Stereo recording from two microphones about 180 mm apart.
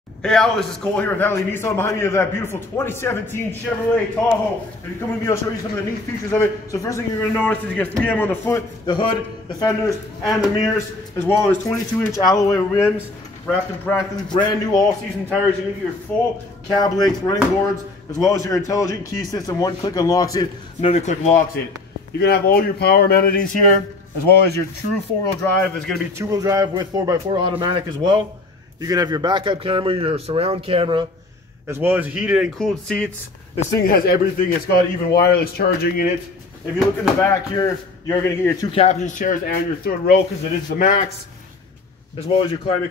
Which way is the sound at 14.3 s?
25° left (ahead or behind).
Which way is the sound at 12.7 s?
5° right (ahead or behind).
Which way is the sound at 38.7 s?
40° left (ahead or behind).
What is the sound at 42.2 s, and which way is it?
Speech, 30° left (ahead or behind).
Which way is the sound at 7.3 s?
5° left (ahead or behind).